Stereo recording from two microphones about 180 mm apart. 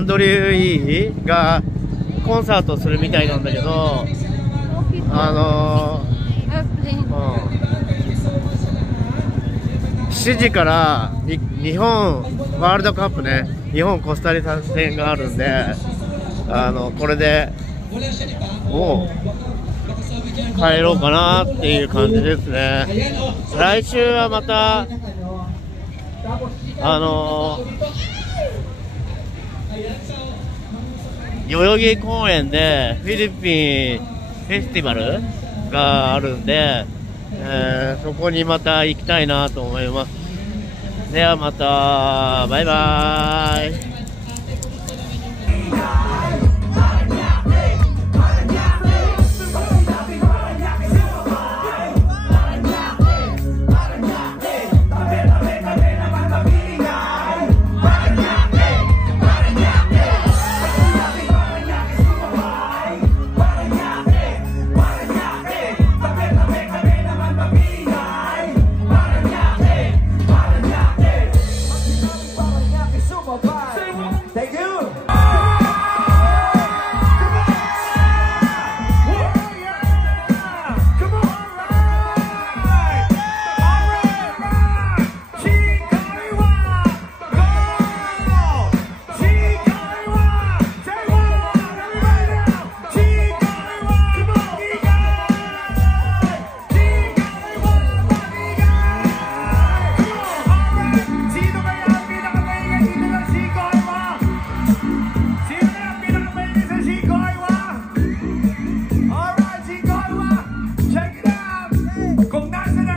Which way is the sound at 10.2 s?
10° right (ahead or behind).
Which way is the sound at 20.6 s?
Centre (ahead or behind).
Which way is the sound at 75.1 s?
Centre (ahead or behind).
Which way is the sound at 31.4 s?
Centre (ahead or behind).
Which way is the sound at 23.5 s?
Centre (ahead or behind).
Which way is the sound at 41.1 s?
Centre (ahead or behind).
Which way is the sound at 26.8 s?
5° left (ahead or behind).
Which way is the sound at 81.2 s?
Centre (ahead or behind).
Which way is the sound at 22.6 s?
Centre (ahead or behind).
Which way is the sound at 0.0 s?
10° right (ahead or behind).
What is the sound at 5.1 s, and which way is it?
Speech, 5° right (ahead or behind).